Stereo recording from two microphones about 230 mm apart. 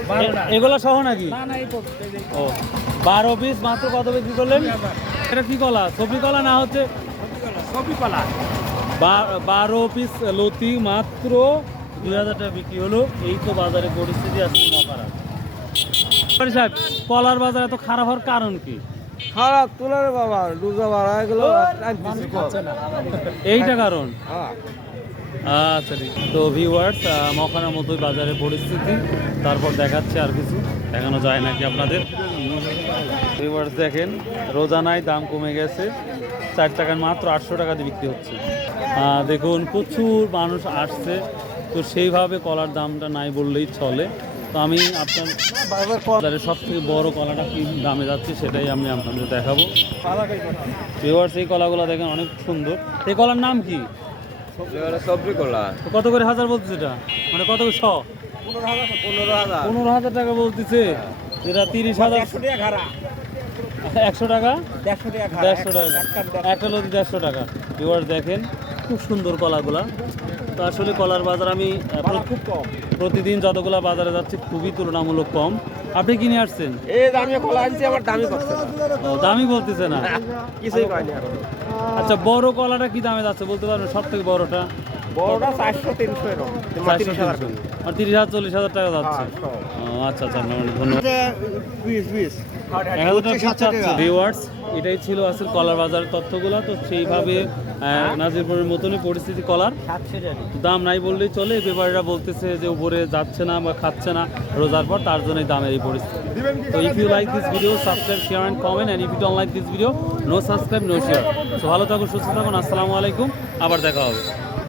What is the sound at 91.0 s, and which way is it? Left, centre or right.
A man's voice, centre.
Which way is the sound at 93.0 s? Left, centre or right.
Left.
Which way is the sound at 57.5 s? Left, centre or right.
Centre.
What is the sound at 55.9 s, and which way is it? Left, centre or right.
Speech, centre.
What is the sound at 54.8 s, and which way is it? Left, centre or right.
Speech, centre.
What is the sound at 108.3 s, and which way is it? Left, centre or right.
Speech, centre.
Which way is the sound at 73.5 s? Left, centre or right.
Left.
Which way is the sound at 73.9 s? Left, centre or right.
Left.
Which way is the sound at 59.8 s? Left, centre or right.
Centre.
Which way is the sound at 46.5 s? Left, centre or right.
Left.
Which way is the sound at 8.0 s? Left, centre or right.
Centre.